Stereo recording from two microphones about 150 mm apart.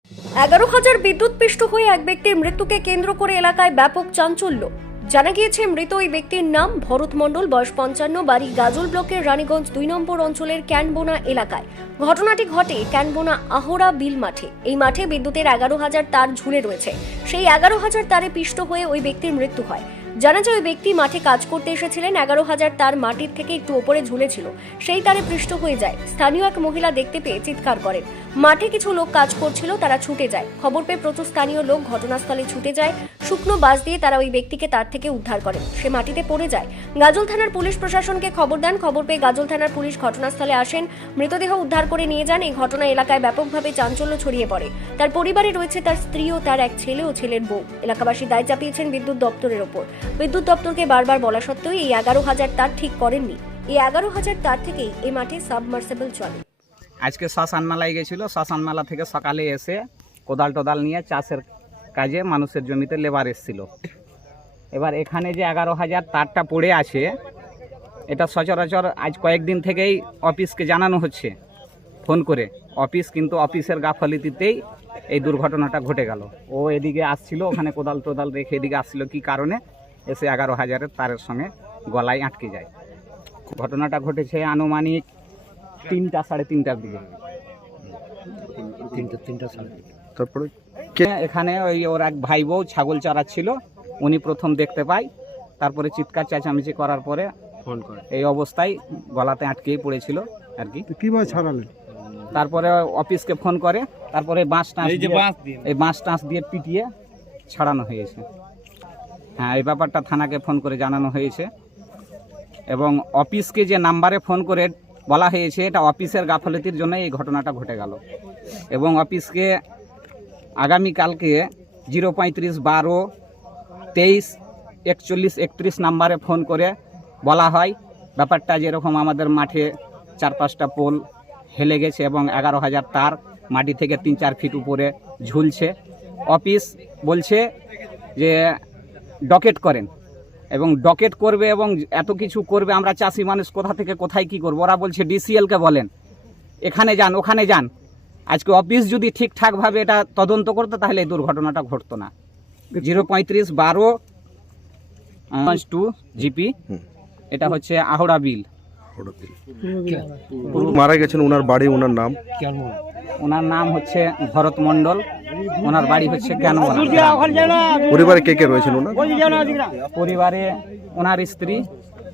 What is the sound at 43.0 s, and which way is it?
A woman's voice, 10° left (ahead or behind).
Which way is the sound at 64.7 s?
10° right (ahead or behind).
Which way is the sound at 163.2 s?
20° right (ahead or behind).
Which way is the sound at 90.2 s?
20° right (ahead or behind).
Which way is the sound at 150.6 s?
25° right (ahead or behind).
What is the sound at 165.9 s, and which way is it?
A man's voice, 30° right (ahead or behind).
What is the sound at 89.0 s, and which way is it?
Speech, 90° right.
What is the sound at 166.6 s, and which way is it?
A man's voice, 45° right (ahead or behind).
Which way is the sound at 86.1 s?
15° right (ahead or behind).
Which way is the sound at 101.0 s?
55° left (ahead or behind).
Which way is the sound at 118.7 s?
25° right (ahead or behind).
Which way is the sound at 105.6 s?
25° right (ahead or behind).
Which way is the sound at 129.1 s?
25° right (ahead or behind).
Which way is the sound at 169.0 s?
40° right (ahead or behind).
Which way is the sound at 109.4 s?
30° right (ahead or behind).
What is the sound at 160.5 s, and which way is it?
A man's voice, 20° right (ahead or behind).